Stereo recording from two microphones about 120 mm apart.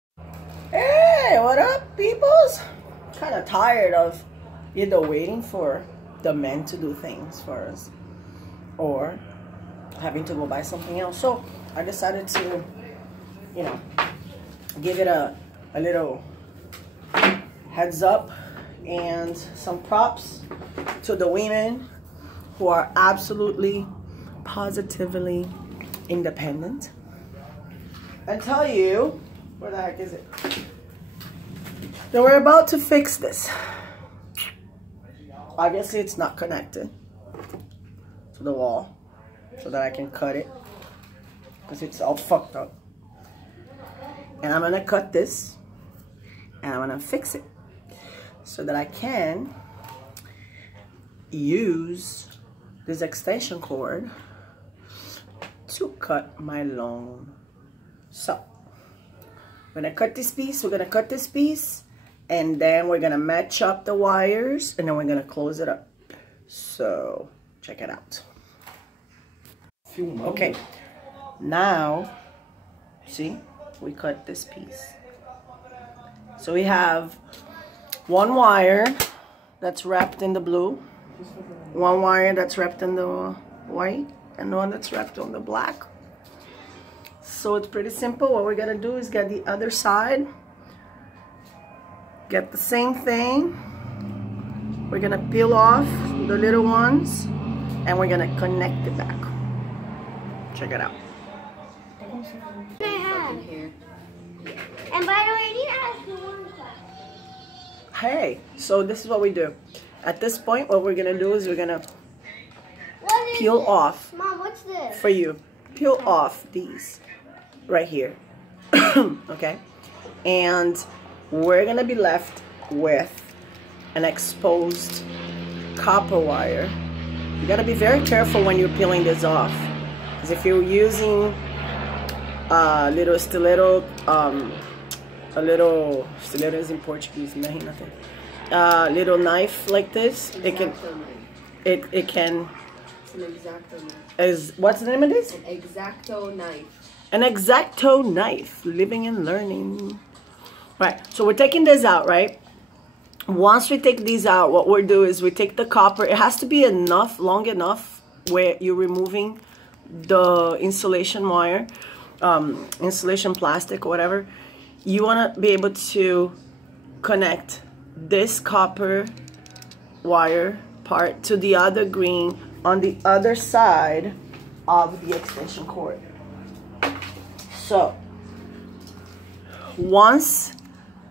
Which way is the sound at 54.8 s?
25° left (ahead or behind).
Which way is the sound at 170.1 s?
30° left (ahead or behind).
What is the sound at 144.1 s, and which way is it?
Speech, 35° left (ahead or behind).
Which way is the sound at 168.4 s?
40° left (ahead or behind).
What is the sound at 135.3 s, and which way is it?
Speech, 30° left (ahead or behind).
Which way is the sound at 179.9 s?
30° left (ahead or behind).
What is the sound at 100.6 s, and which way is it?
Speech, 35° left (ahead or behind).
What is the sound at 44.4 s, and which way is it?
Speech, 30° left (ahead or behind).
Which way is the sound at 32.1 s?
25° left (ahead or behind).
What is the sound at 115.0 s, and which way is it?
Speech, 30° left (ahead or behind).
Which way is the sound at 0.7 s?
25° left (ahead or behind).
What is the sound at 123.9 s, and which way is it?
Speech, 30° left (ahead or behind).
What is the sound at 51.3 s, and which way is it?
Speech, 25° left (ahead or behind).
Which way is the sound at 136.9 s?
25° left (ahead or behind).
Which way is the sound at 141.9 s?
35° left (ahead or behind).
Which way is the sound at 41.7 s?
25° left (ahead or behind).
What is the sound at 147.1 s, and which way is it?
Speech, 35° left (ahead or behind).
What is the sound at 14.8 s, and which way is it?
A man's voice, 25° left (ahead or behind).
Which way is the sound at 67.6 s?
30° left (ahead or behind).